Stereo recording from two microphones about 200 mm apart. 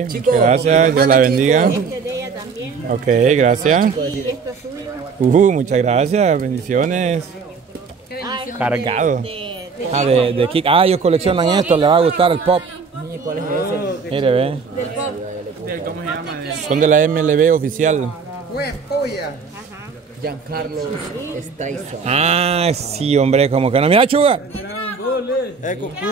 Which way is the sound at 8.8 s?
35° right (ahead or behind).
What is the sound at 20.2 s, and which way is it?
A man's voice, 50° right (ahead or behind).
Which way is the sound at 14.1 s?
25° right (ahead or behind).